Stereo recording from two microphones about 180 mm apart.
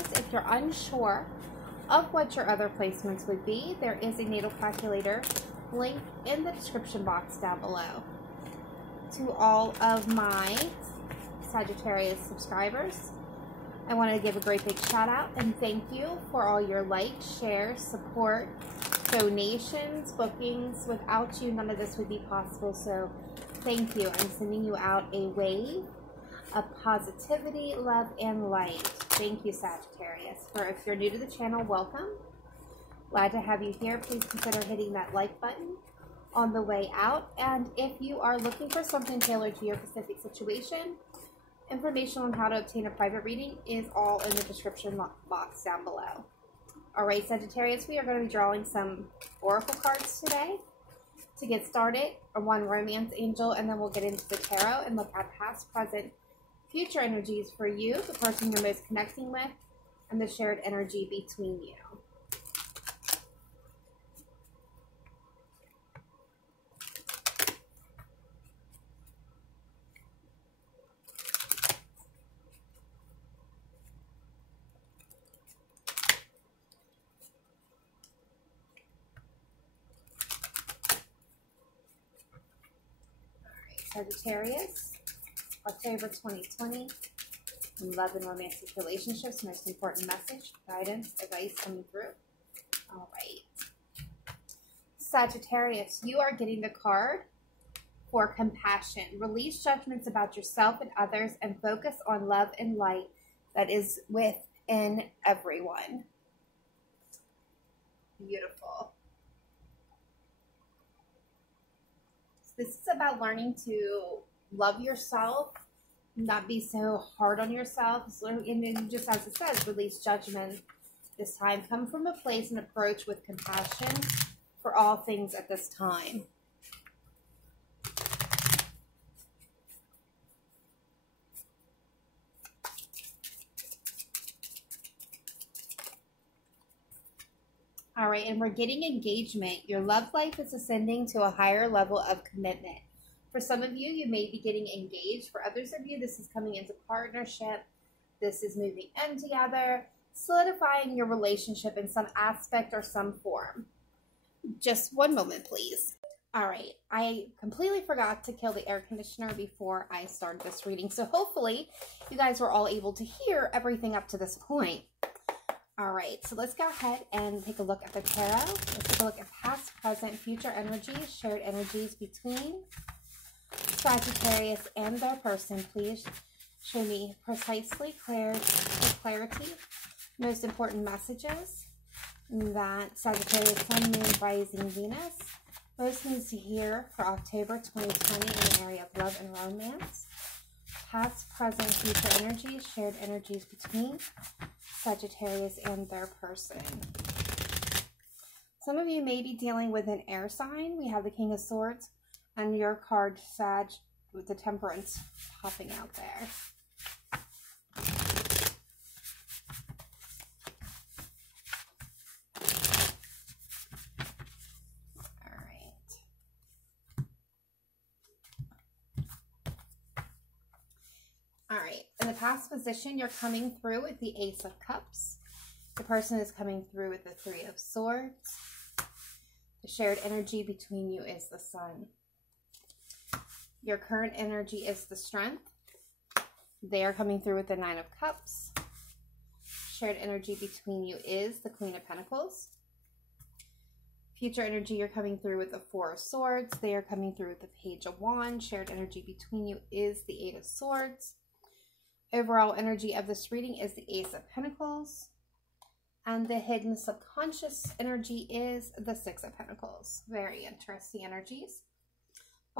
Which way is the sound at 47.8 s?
25° left (ahead or behind).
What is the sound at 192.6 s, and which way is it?
A woman's voice, 25° left (ahead or behind).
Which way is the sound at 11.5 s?
30° left (ahead or behind).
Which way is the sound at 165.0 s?
10° left (ahead or behind).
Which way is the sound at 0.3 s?
25° left (ahead or behind).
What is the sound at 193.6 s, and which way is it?
Speech, centre (ahead or behind).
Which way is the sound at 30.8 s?
25° left (ahead or behind).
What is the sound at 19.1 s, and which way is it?
Speech, 30° left (ahead or behind).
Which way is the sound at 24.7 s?
25° left (ahead or behind).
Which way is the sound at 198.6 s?
25° left (ahead or behind).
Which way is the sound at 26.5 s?
25° left (ahead or behind).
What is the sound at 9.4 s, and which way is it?
Speech, 25° left (ahead or behind).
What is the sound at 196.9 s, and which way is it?
Typewriter, centre (ahead or behind).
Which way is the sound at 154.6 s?
35° left (ahead or behind).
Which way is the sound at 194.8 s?
25° left (ahead or behind).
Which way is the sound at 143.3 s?
30° left (ahead or behind).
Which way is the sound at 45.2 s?
30° left (ahead or behind).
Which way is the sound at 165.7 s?
25° left (ahead or behind).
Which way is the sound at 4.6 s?
25° left (ahead or behind).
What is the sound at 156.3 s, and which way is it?
A woman's voice, 25° left (ahead or behind).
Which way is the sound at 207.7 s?
Centre (ahead or behind).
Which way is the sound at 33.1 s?
30° left (ahead or behind).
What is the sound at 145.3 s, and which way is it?
A woman's voice, 20° left (ahead or behind).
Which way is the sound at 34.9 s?
25° left (ahead or behind).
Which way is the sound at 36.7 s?
25° left (ahead or behind).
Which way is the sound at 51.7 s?
25° left (ahead or behind).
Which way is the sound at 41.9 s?
25° left (ahead or behind).